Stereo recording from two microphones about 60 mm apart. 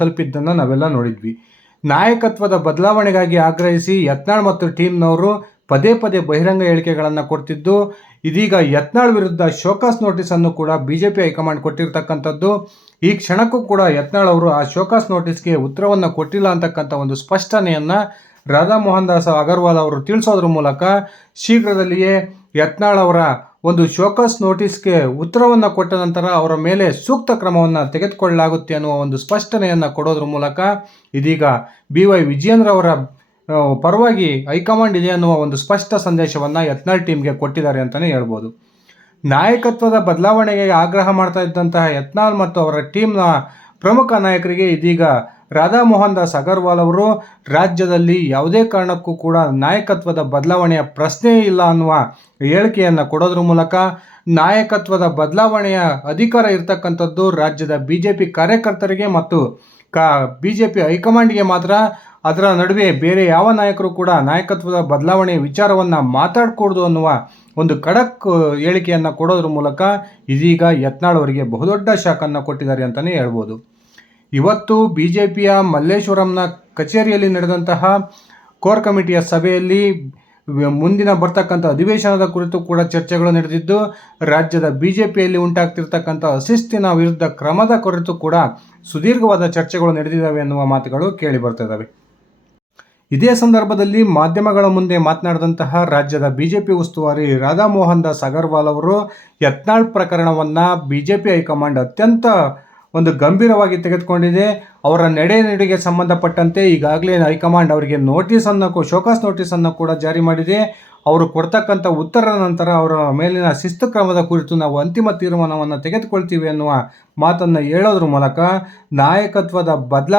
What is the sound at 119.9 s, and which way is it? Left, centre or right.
Speech, left.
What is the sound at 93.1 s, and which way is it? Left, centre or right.
A man's voice, left.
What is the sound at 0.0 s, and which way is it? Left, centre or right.
Speech, left.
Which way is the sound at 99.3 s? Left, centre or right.
Left.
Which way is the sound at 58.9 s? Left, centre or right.
Left.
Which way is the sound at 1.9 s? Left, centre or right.
Left.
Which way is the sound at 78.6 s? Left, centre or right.
Left.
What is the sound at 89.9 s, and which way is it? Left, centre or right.
Speech, left.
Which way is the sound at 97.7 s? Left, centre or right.
Left.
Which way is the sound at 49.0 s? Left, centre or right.
Left.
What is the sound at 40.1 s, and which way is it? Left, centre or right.
Speech, left.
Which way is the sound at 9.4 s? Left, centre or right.
Left.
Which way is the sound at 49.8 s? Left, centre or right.
Left.